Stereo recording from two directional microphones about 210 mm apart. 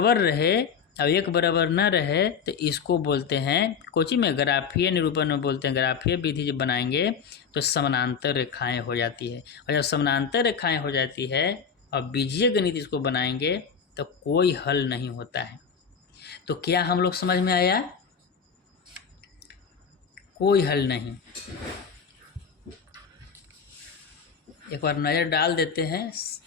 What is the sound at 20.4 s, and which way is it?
Speech, 50° left (ahead or behind).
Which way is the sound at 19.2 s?
50° left (ahead or behind).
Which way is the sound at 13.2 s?
50° left (ahead or behind).